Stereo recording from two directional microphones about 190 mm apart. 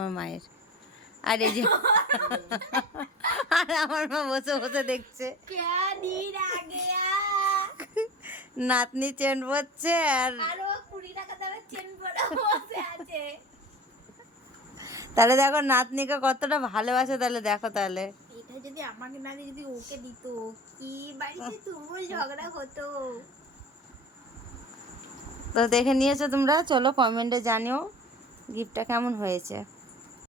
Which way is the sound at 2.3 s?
10° left (ahead or behind).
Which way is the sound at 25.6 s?
Centre (ahead or behind).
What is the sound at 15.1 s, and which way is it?
Speech, 15° right (ahead or behind).